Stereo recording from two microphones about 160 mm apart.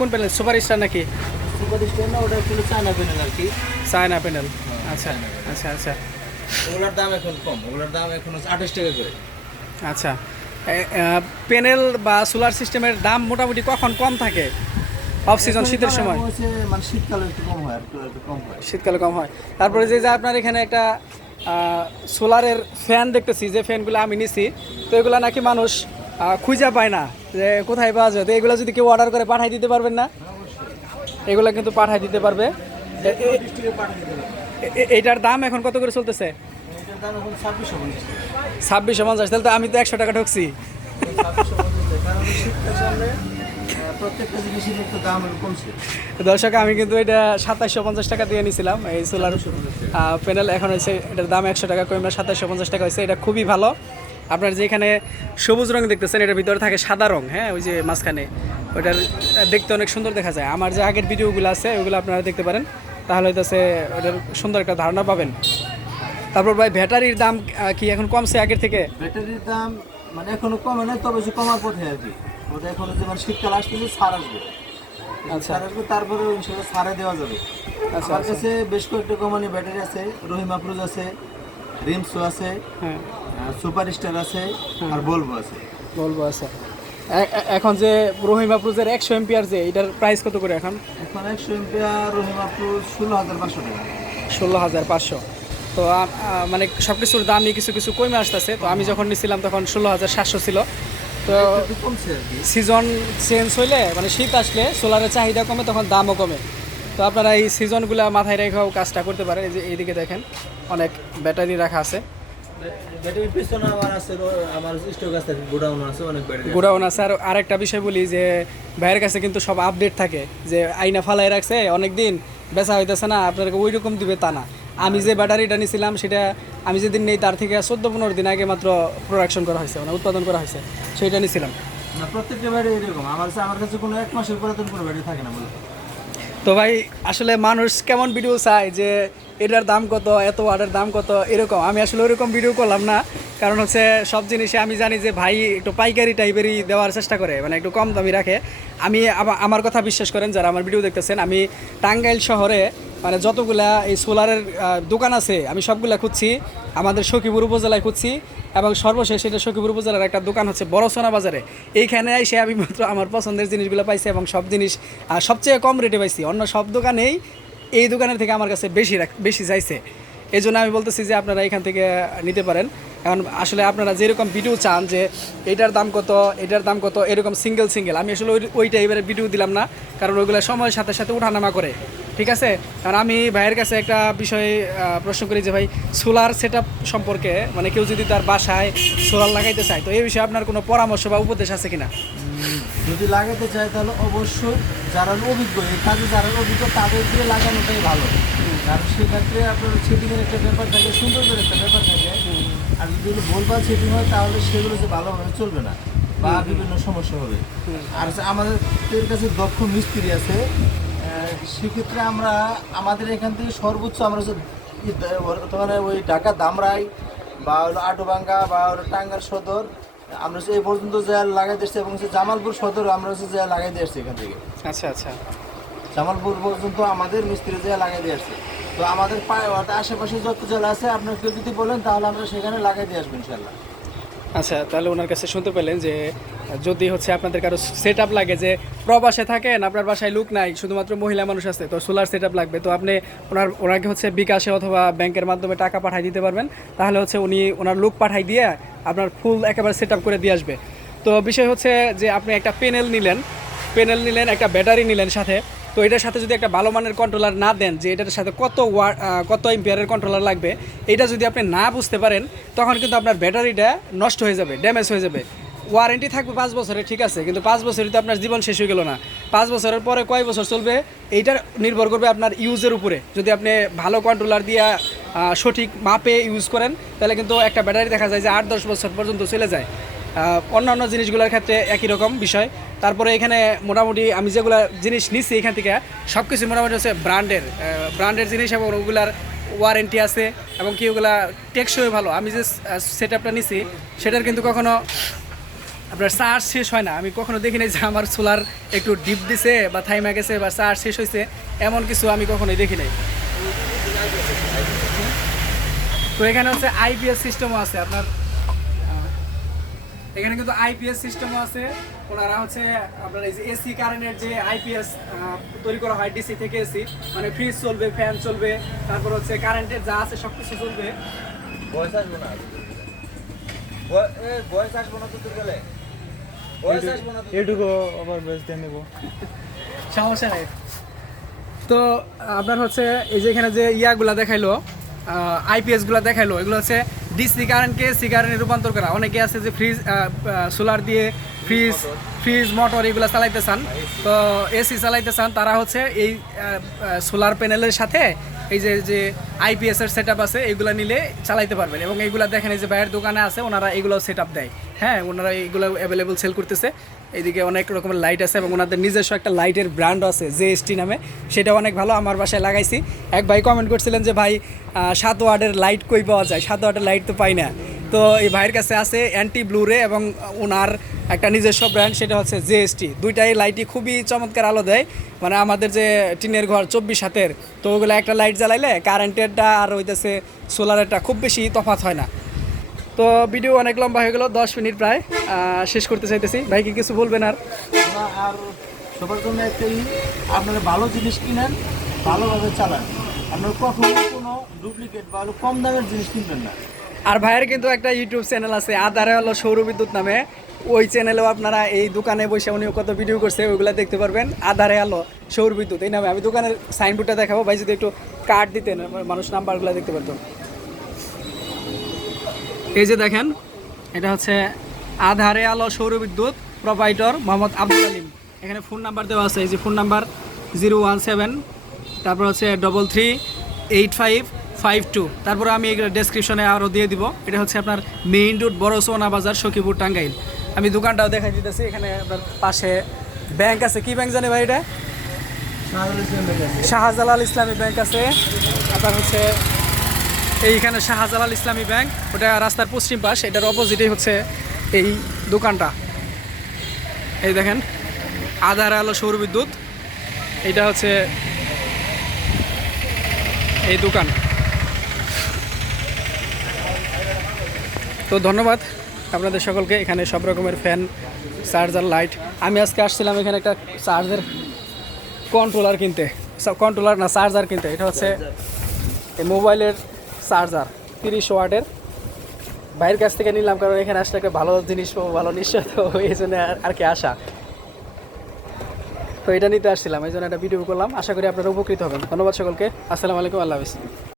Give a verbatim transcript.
কোন panel super star নাকি super star না ওটা হলো চায়না প্যানেল আর কি চায়না প্যানেল আচ্ছা আচ্ছা আচ্ছা ওগুলোর দাম এখন কম ওগুলোর দাম এখন আঠাশ টাকা করে আচ্ছা প্যানেল বা সোলার সিস্টেমের দাম মোটামুটি কখন কম থাকে অফ সিজন শীতের সময় মানে শীতকালে একটু কম হয় একটু কম হয় শীতকালে কম হয় তারপরে যে যে আপনার এখানে একটা সোলারের ফ্যান দেখতেছি যে ফ্যানগুলো আমি নিছি তো এগুলো নাকি মানুষ খুঁজে পায় না যে কোথায় পাওয়া যায় তো এগুলো যদি কেউ অর্ডার করে পাঠাই দিতে পারবেন না এগুলো কিন্তু পাঠাই দিতে পারবে এইটার দাম এখন কত করে চলতেছে ছাব্বিশশো পঞ্চাশ তাহলে তো আমি তো একশো টাকা ঢুকছি দর্শক আমি কিন্তু এটা সাতাশশো পঞ্চাশ টাকা দিয়ে নিয়েছিলাম এই সোলার প্যানেল এখন হচ্ছে এটার দাম একশো টাকা কমে সাতাশশো পঞ্চাশ টাকা হয়েছে এটা খুবই ভালো আপনার যেখানে সবুজ রং দেখতেছেন এটার ভিতরে থাকে সাদা রং হ্যাঁ ওই যে মাঝখানে ওইটার দেখতে অনেক সুন্দর দেখা যায় আমার যে আগের ভিডিওগুলো আছে ওইগুলো আপনারা দেখতে পারেন তাহলে হইতেছে ওটার সুন্দর একটা ধারণা পাবেন তারপর ভাই ব্যাটারির দাম কি এখন কমছে আগের থেকে ব্যাটারির দাম মানে এখনো কমে না তবে কমার পথে আর কি ওটা এখনো যেমন শীতকাল আসতেছে ছাড় আসবে আচ্ছা ছাড় আসবে তারপরে সেটা ছাড়ে দেওয়া যাবে আচ্ছা আমার কাছে বেশ কয়েকটা কোম্পানি ব্যাটারি আছে রহিম আফরোজ আছে রিমসো আছে হ্যাঁ সুপার স্টার আছে আর ভলভো আছে ভলভো আছে এখন যে রহিম আফরোজের একশো এম্পিয়ার যে এটার প্রাইস কত করে এখন এখন একশো এম্পিয়ার রহিম আফরোজ ষোলো হাজার পাঁচশো টাকা ষোলো হাজার পাঁচশো তো মানে সব কিছুর দামই কিছু কিছু কমে আসতেছে তো আমি যখন নিয়েছিলাম তখন ষোলো হাজার সাতশো ছিল তো সিজন চেঞ্জ হইলে মানে শীত আসলে সোলারের চাহিদা কমে তখন দামও কমে তো আপনারা এই সিজনগুলো মাথায় রেখেও কাজটা করতে পারেন এই যে এইদিকে দেখেন অনেক ব্যাটারি রাখা আছে ব্যাটারির পিছনে আমার আছে আমার স্টক আছে গোডাউন আছে অনেক ব্যাটারি গোডাউন আছে আর আরেকটা বিষয় বলি যে ভাইয়ের কাছে কিন্তু সব আপডেট থাকে যে আইনা ফালাই রাখছে অনেক দিন বেচা হইতেছে না আপনাকে ওই রকম দিবে তা না আমি যে ব্যাটারিটা নিয়েছিলাম সেটা আমি যেদিন নেই তার থেকে চোদ্দো পনেরো দিন আগে মাত্র প্রোডাকশন করা হয়েছে মানে উৎপাদন করা হয়েছে সেইটা নিয়েছিলাম না প্রত্যেকটা ব্যাটারি এরকম আমার আমার কাছে কোনো এক মাসের পুরাতন কোনো ব্যাটারি থাকে না বলতে তো ভাই আসলে মানুষ কেমন ভিডিও চায় যে এটার দাম কত এত ওয়াটের দাম কত এরকম আমি আসলে ওইরকম ভিডিও করলাম না কারণ হচ্ছে সব জিনিসে আমি জানি যে ভাই একটু পাইকারি টাইপেরই দেওয়ার চেষ্টা করে মানে একটু কম দামি রাখে আমি আমার কথা বিশ্বাস করেন যারা আমার ভিডিও দেখতেছেন আমি টাঙ্গাইল শহরে মানে যতগুলা এই সোলারের দোকান আছে আমি সবগুলা খুঁজছি আমাদের সখীপুর উপজেলায় খুঁজছি এবং সর্বশেষ এটা সখীপুর উপজেলার একটা দোকান হচ্ছে বড়সোনা বাজারে এইখানে এসে আমি মাত্র আমার পছন্দের জিনিসগুলো পাইছি এবং সব জিনিস সবচেয়ে কম রেটে পাইছি অন্য সব দোকানেই এই দোকানের থেকে আমার কাছে বেশি বেশি চাইছে এই জন্য আমি বলতেছি যে আপনারা এখান থেকে নিতে পারেন এখন আসলে আপনারা যেরকম ভিডিও চান যে এটার দাম কত এটার দাম কত এরকম সিঙ্গেল সিঙ্গেল আমি আসলে ওই ওই টাইপের ভিডিও দিলাম না কারণ ওইগুলো সময়ের সাথে সাথে ওঠানামা করে ঠিক আছে কারণ আমি ভাইয়ের কাছে একটা বিষয় প্রশ্ন করি যে ভাই সোলার সেট আপ সম্পর্কে মানে কেউ যদি তার বাসায় সোলার লাগাইতে চায় তো এই বিষয়ে আপনার কোনো পরামর্শ বা উপদেশ আছে কিনা যদি লাগাতে চায় তাহলে অবশ্যই যারা অভিজ্ঞ এই কাজে যারা অভিজ্ঞ তাদের দিয়ে লাগানোটাই ভালো কারণ সেক্ষেত্রে আপনার সেটিংয়ের একটা ব্যাপার থাকে সৌন্দর্যের একটা ব্যাপার থাকে আর যদি ভুলভাল সেটিং হয় তাহলে সেগুলো যে ভালোভাবে চলবে না বা বিভিন্ন সমস্যা হবে আর আমাদের কাছে দক্ষ মিস্ত্রি আছে সেক্ষেত্রে আমরা আমাদের এখান থেকে সর্বোচ্চ আমরা বর্তমানে ওই ঢাকা দামরাই বা আটোভাঙ্গা বা টাঙ্গাইল সদর আমরা এই পর্যন্ত যা লাগাই দিচ্ছি এবং জামালপুর সদর আমরা যা লাগাই দিয়ে আসছি এখান থেকে আচ্ছা আচ্ছা জামালপুর পর্যন্ত আমাদের মিস্ত্রি যা লাগাই দিয়ে আসছে তো আমাদের আশেপাশে যত জেলা আছে আপনার কেউ যদি বলেন তাহলে আমরা সেখানে লাগাই দিয়ে আসবো ইনশাল্লাহ আচ্ছা তাহলে ওনার কাছে শুনতে পেলেন যে যদি হচ্ছে আপনাদের কারো সেট আপ লাগে যে প্রবাসে থাকেন আপনার বাসায় লোক নাই শুধুমাত্র মহিলা মানুষ আছে তো সোলার সেট আপ লাগবে তো আপনি ওনার ওনাকে হচ্ছে বিকাশে অথবা ব্যাংকের মাধ্যমে টাকা পাঠিয়ে দিতে পারবেন তাহলে হচ্ছে উনি ওনার লোক পাঠাই দিয়ে আপনার ফুল একেবারে সেট আপ করে দিয়ে আসবে তো বিষয় হচ্ছে যে আপনি একটা প্যানেল নিলেন প্যানেল নিলেন একটা ব্যাটারি নিলেন সাথে, তো এটার সাথে যদি একটা ভালো মানের কন্ট্রোলার না দেন যে এটার সাথে কত ওয়াট কত এম্পিয়ারের কন্ট্রোলার লাগবে, এটা যদি আপনি না বুঝতে পারেন তখন কিন্তু আপনার ব্যাটারিটা নষ্ট হয়ে যাবে, ড্যামেজ হয়ে যাবে। ওয়ারেন্টি থাকবে পাঁচ বছরে, ঠিক আছে, কিন্তু পাঁচ বছরই তো আপনার জীবন শেষ হয়ে গেল না। পাঁচ বছরের পরে কয় বছর চলবে এইটা নির্ভর করবে আপনার ইউজের উপরে। যদি আপনি ভালো কন্ট্রোলার দিয়ে সঠিক মাপে ইউজ করেন তাহলে কিন্তু একটা ব্যাটারি দেখা যায় যে আট দশ বছর পর্যন্ত চলে যায়। অন্যান্য জিনিসগুলোর ক্ষেত্রে একই রকম বিষয়। তারপরে এখানে মোটামুটি আমি যেগুলো জিনিস নিচ্ছি এখান থেকে সব কিছু মোটামুটি হচ্ছে ব্র্যান্ডের ব্র্যান্ডের জিনিস এবং ওগুলার ওয়ারেন্টি আছে এবং কি ওগুলা টেকসই ভালো। আমি যে সেট আপটা নিচ্ছি সেটার কিন্তু কখনো আপনার চার্জ শেষ হয় না। আমি কখনো দেখি নাই যে আমার সোলার একটু ডিপ দিছে বা থাইমা গেছে বা চার্জ শেষ হয়েছে, এমন কিছু আমি কখনোই দেখি নাই। তো এখানে হচ্ছে আইপিএস সিস্টেমও আছে আপনার, এখানে কিন্তু আইপিএস সিস্টেমও আছে। ওনারা হচ্ছে আপনার এই যে এসি কারেন্টের যে আইপিএস তৈরি করা হয় ডিসি থেকে এসি, মানে ফ্রিজ চলবে, ফ্যান চলবে, তারপর হচ্ছে কারেন্টের যা আছে সব কিছু চলবে। ভয়েস আসবে না, ভয়েস আসবে না তো তোর গেলে ভয়েস আসবে না, এটুকু আবার ভয়েস দিয়ে নেব, সমস্যা নেই। তো আপনার হচ্ছে এই যে এখানে যে ইয়াগুলা দেখাইলো আইপিএসগুলো দেখাইলো, এগুলো হচ্ছে ডিসি কারেন্টকে এসি কারেন্টে রূপান্তর করা। অনেকে আছে যে ফ্রিজ সোলার দিয়ে ফ্রিজ ফ্রিজ মোটর এগুলো চালাইতে চান, তো এসি চালাইতে চান, তারা হচ্ছে এই সোলার প্যানেলের সাথে এই যে যে আইপিএসের সেট আপ আছে এইগুলো নিলে চালাইতে পারবেন। এবং এইগুলো দেখেন এই যে বাইরের দোকানে আছে, ওনারা এইগুলো সেট আপ দেয়, হ্যাঁ, ওনারা এইগুলো অ্যাভেলেবল সেল করতেছে। এইদিকে অনেক রকমের লাইট আছে এবং ওনাদের নিজস্ব একটা লাইটের ব্র্যান্ড আছে জেএসটি নামে, সেটা অনেক ভালো, আমার বাসায় লাগাইছি। এক ভাই কমেন্ট করছিলেন যে ভাই সাত ওয়াটের লাইট কই পাওয়া যায়, সাত ওয়াটের লাইট তো পাই না। তো এই ভাইয়ের কাছে আছে অ্যান্টি ব্লুরে এবং ওনার একটা নিজস্ব ব্র্যান্ড, সেটা হচ্ছে জেএসটি। দুইটাই লাইটই খুবই চমৎকার আলো দেয়, মানে আমাদের যে টিনের ঘর চব্বিশ হাতের, তো ওগুলো একটা লাইট জ্বালাইলে কারেন্টেরটা আর হইতেছে সোলারেরটা খুব বেশি তফাৎ হয় না। তো ভিডিও অনেক লম্বা হয়ে গেল, দশ মিনিট প্রায় শেষ করতে চাইতেছি। ভাই কি কিছু বলবেন? আর আর সবার জন্য একটাই, আপনারা ভালো জিনিস কিনেন, ভালোভাবে চালান, আপনার কখনো কোনো ডুপ্লিকেট বা কম দামের জিনিস কিনবেন না। আর ভাইয়ের কিন্তু একটা ইউটিউব চ্যানেল আছে আধারে হলো সৌরবিদ্যুৎ নামে, ওই চ্যানেলেও আপনারা এই দোকানে বসে উনি কত ভিডিও করছে ওইগুলো দেখতে পারবেন। আধারে আলো সৌরবিদ্যুৎ এই নামে। আমি দোকানের সাইনবোর্ডটা দেখাবো, ভাই যদি একটু কার্ড দিতেন মানুষ নাম্বারগুলো দেখতে পারতো। এই যে দেখেন, এটা হচ্ছে আধারে আলো সৌরবিদ্যুৎ প্রোপাইটর মোহাম্মদ আব্দুল আলিম। এখানে ফোন নাম্বার দেওয়া আছে, এই যে phone number zero one seven তারপর হচ্ছে double three eight five five two, তারপরে আমি এগুলো ডেসক্রিপশনে আরও দিয়ে দিব। এটা হচ্ছে আপনার মেইন রোড বড় সোনা বাজার, সখীপুর, টাঙ্গাইল। আমি দোকানটাও দেখাই দিতেছি। এখানে আপনার পাশে ব্যাংক আছে, কি ব্যাংক জানে ভাই? এটা শাহজালাল ইসলামী ব্যাংক আছে। আপনার হচ্ছে এইখানে শাহজালাল ইসলামী ব্যাংক, ওটা রাস্তার পশ্চিম পাশ, এটার অপোজিটেই হচ্ছে এই দোকানটা। এই দেখেন আধারে আলো সৌরবিদ্যুৎ, এটা হচ্ছে এই দোকান। তো ধন্যবাদ আপনাদের সকলকে। এখানে সব রকমের ফ্যান, চার্জার, লাইট। আমি আজকে আসছিলাম এখানে একটা চার্জার কন্ট্রোলার কিনতে, কন্ট্রোলার না চার্জার কিনতে। এটা হচ্ছে এই মোবাইলের চার্জার তিরিশ ওয়াটের, বাইরের কাছ থেকে নিলাম কারণ এখানে আসলে একটা ভালো জিনিস পাবো, ভালো নিশ্চয়, তো এই জন্য আর কি আসা। তো এটা নিতে আসছিলাম, এই জন্য একটা ভিডিও করলাম। আশা করি আপনারা উপকৃত হবেন। ধন্যবাদ সকলকে। আসসালামু আলাইকুম, আল্লাহ হাফেজ।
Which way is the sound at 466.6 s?
10° left (ahead or behind).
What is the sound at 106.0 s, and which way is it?
Speech, centre (ahead or behind).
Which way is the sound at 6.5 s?
5° left (ahead or behind).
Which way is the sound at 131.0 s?
30° left (ahead or behind).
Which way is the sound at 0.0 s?
5° left (ahead or behind).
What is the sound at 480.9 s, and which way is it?
Speech, 5° left (ahead or behind).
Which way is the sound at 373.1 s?
10° left (ahead or behind).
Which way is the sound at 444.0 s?
25° left (ahead or behind).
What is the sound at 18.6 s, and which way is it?
Speech, 20° left (ahead or behind).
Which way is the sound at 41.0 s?
10° left (ahead or behind).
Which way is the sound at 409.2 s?
10° left (ahead or behind).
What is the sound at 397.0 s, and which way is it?
A man's voice, 10° left (ahead or behind).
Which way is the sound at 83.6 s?
Centre (ahead or behind).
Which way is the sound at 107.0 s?
30° left (ahead or behind).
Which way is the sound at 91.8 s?
5° right (ahead or behind).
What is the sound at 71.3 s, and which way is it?
Speech, 20° left (ahead or behind).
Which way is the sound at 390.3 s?
Centre (ahead or behind).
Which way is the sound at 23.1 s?
10° left (ahead or behind).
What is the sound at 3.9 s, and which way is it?
Speech, 10° left (ahead or behind).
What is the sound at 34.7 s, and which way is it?
Speech, 10° left (ahead or behind).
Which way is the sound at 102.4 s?
20° left (ahead or behind).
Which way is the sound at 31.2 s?
5° left (ahead or behind).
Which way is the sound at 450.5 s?
Centre (ahead or behind).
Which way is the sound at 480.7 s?
10° right (ahead or behind).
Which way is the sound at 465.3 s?
55° left (ahead or behind).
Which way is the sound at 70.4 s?
5° left (ahead or behind).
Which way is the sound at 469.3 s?
10° left (ahead or behind).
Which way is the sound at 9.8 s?
10° left (ahead or behind).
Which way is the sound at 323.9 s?
70° left (ahead or behind).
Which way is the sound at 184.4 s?
5° left (ahead or behind).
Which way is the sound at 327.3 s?
45° left (ahead or behind).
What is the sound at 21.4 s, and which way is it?
Speech, 10° left (ahead or behind).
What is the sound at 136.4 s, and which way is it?
Speech, 15° left (ahead or behind).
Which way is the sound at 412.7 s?
5° left (ahead or behind).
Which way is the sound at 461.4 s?
10° left (ahead or behind).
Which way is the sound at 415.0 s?
5° left (ahead or behind).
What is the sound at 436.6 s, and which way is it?
Speech, 15° left (ahead or behind).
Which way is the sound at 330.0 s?
60° left (ahead or behind).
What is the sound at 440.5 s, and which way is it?
Speech, 15° left (ahead or behind).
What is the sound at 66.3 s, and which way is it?
Speech, 20° left (ahead or behind).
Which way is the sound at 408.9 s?
Centre (ahead or behind).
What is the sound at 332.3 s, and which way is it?
Speech, 25° left (ahead or behind).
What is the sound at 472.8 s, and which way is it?
Speech, 10° left (ahead or behind).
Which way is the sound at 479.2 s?
5° left (ahead or behind).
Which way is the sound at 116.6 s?
10° left (ahead or behind).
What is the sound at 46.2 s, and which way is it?
Speech, 15° left (ahead or behind).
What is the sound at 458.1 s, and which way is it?
Speech, 10° left (ahead or behind).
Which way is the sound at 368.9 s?
10° left (ahead or behind).